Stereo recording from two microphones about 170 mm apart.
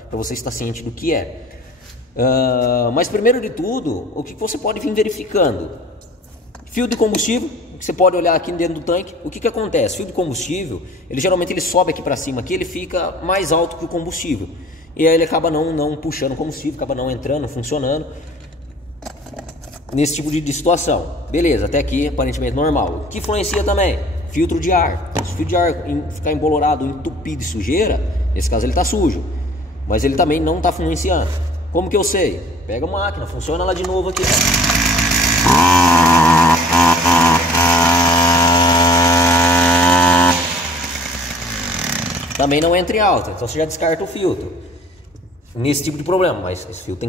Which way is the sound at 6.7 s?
50° left (ahead or behind).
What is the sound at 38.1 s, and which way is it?
Chainsaw, 15° left (ahead or behind).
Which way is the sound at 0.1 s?
55° left (ahead or behind).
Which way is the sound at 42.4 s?
50° left (ahead or behind).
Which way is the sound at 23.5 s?
45° left (ahead or behind).